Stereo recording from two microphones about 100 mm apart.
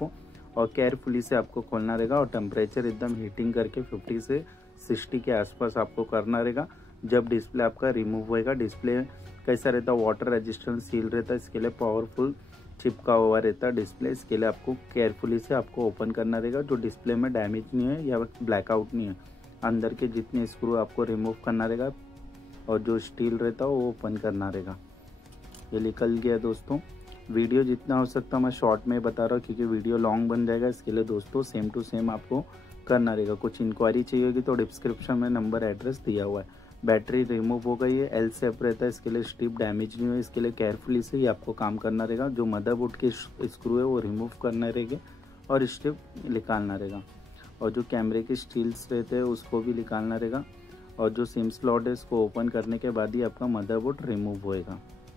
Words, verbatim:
और केयरफुली से आपको खोलना रहेगा और टेम्परेचर एकदम हीटिंग करके पचास से साठ के आसपास आपको करना रहेगा। जब डिस्प्ले आपका रिमूव होएगा, डिस्प्ले कैसा रहता है, वाटर रेजिस्टेंस सील रहता है, इसके लिए पावरफुल चिपका हुआ रहता है डिस्प्ले। इसके लिए आपको केयरफुली से आपको ओपन करना रहेगा, जो डिस्प्ले में डैमेज नहीं है या ब्लैकआउट नहीं है। अंदर के जितने स्क्रू आपको रिमूव करना रहेगा और जो स्टील रहता है वो ओपन करना रहेगा। ये निकल गया दोस्तों। वीडियो जितना हो सकता मैं शॉर्ट में बता रहा हूँ क्योंकि वीडियो लॉन्ग बन जाएगा। इसके लिए दोस्तों सेम टू सेम आपको करना रहेगा। कुछ इंक्वायरी चाहिए होगी तो डिस्क्रिप्शन में नंबर एड्रेस दिया हुआ है। बैटरी रिमूव हो गई है, एल शेप रहता है, इसके लिए स्ट्रिप डैमेज नहीं हो, इसके लिए केयरफुली से ही आपको काम करना रहेगा। जो मदरबोर्ड के स्क्रू है वो रिमूव करना रहेगा और स्ट्रिप निकालना रहेगा। और जो कैमरे के स्टील्स रहते हैं उसको भी निकालना रहेगा। और जो सिम स्लॉट है इसको ओपन करने के बाद ही आपका मदरबोर्ड रिमूव होएगा।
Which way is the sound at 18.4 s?
30° left (ahead or behind).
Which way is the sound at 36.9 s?
35° left (ahead or behind).